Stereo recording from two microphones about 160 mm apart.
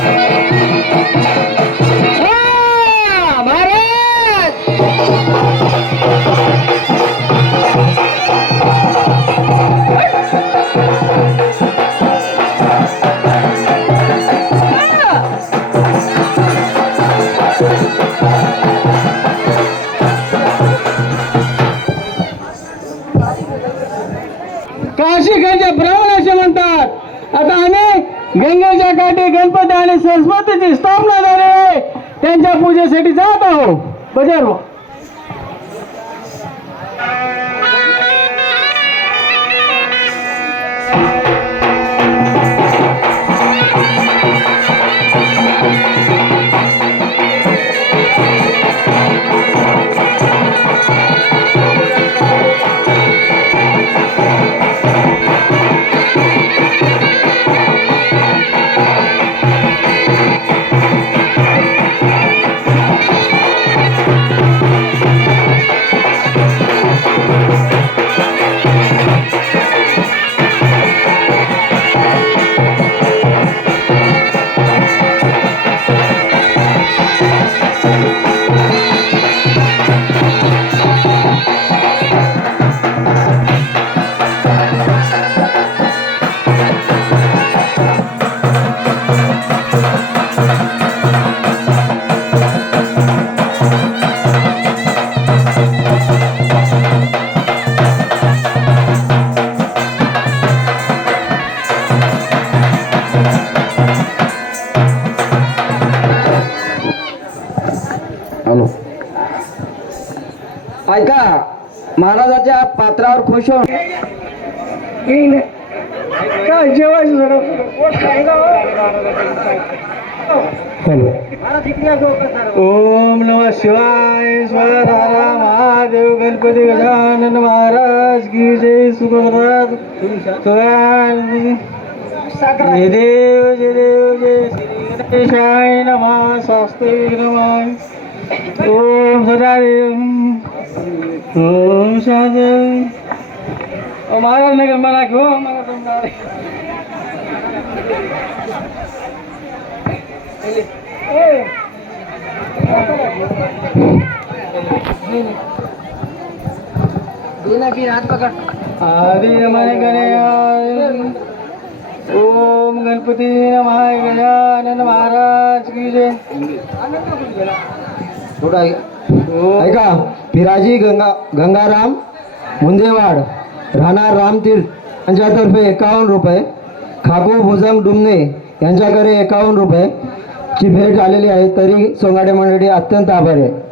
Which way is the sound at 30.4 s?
45° left (ahead or behind).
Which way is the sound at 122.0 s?
90° left.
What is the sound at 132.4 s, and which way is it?
Speech, 90° left.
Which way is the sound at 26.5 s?
90° left.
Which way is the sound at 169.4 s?
85° left.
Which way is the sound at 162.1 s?
85° left.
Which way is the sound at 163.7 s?
85° left.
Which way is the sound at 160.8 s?
85° left.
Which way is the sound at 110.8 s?
70° left (ahead or behind).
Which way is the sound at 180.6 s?
90° left.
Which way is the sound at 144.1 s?
90° left.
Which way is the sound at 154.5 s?
90° left.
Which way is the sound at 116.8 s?
70° left (ahead or behind).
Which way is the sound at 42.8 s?
40° left (ahead or behind).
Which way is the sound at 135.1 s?
90° left.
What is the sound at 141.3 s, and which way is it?
A man's voice, 90° left.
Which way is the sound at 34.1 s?
40° left (ahead or behind).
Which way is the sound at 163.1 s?
80° left.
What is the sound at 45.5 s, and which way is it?
Music, 30° left (ahead or behind).